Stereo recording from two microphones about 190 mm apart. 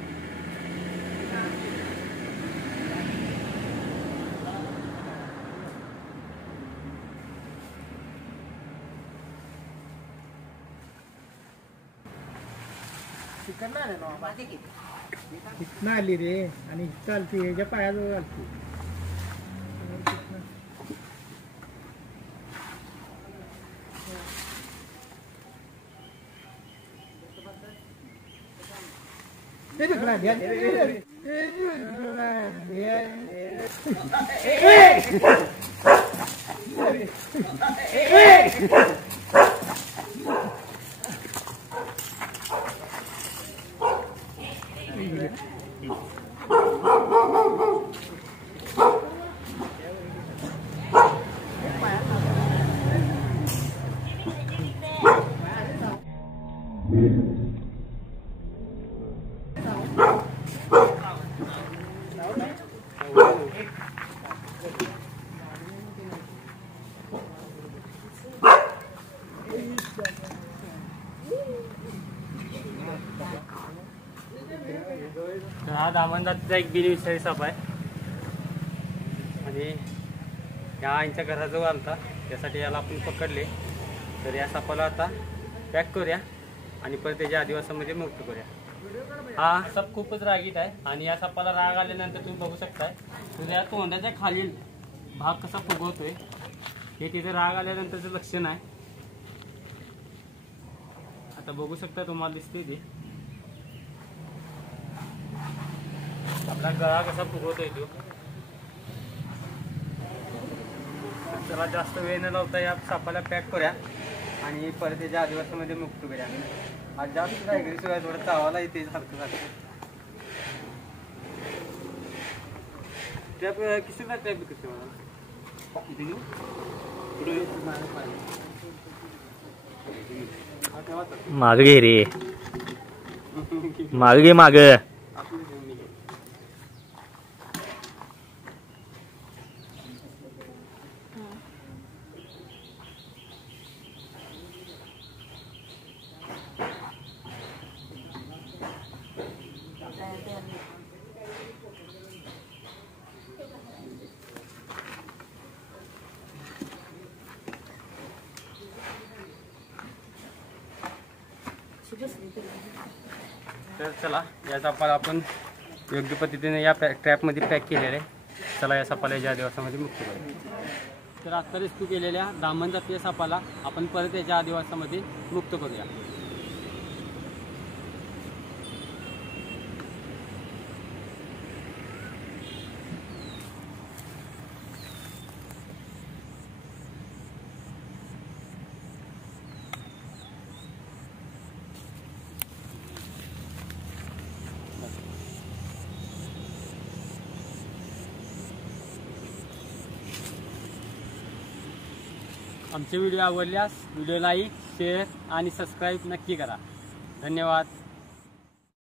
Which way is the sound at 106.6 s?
15° left (ahead or behind).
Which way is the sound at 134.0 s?
10° left (ahead or behind).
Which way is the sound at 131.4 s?
10° left (ahead or behind).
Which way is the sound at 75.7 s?
20° left (ahead or behind).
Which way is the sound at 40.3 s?
15° left (ahead or behind).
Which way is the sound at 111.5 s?
5° right (ahead or behind).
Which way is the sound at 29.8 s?
55° left (ahead or behind).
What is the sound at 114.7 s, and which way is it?
Speech, centre (ahead or behind).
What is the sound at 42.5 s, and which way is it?
Dog, 25° right (ahead or behind).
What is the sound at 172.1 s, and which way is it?
Speech, 25° left (ahead or behind).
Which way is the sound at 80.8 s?
Centre (ahead or behind).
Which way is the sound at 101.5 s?
20° left (ahead or behind).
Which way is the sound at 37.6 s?
55° left (ahead or behind).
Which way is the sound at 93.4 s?
25° left (ahead or behind).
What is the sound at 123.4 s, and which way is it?
Speech, 5° right (ahead or behind).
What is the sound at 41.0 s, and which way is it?
Clip-clop, 10° right (ahead or behind).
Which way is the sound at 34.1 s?
55° left (ahead or behind).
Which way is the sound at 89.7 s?
25° left (ahead or behind).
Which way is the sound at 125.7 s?
30° left (ahead or behind).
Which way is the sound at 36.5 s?
Centre (ahead or behind).